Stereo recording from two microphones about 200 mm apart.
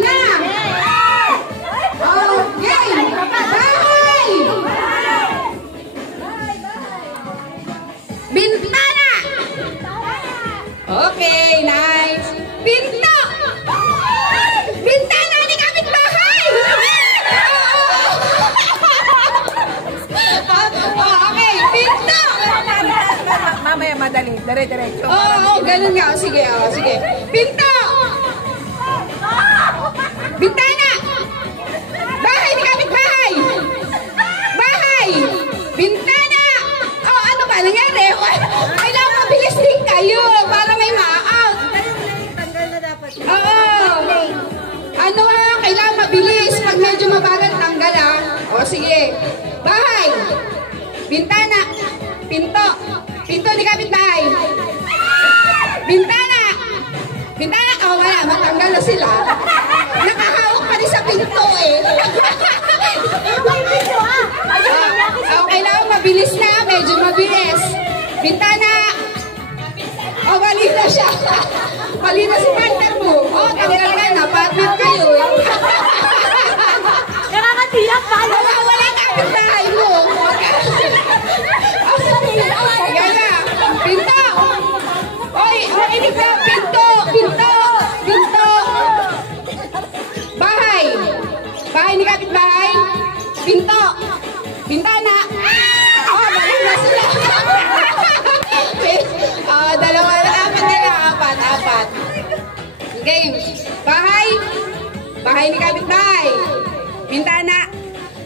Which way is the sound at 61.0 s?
55° left (ahead or behind).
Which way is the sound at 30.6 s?
45° right (ahead or behind).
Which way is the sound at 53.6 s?
50° right (ahead or behind).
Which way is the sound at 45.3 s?
55° left (ahead or behind).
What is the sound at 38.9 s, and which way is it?
Children playing, 55° left (ahead or behind).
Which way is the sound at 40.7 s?
55° left (ahead or behind).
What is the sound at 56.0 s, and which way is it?
Chatter, 40° right (ahead or behind).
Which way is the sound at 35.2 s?
55° left (ahead or behind).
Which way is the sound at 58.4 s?
55° left (ahead or behind).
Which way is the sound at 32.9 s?
45° right (ahead or behind).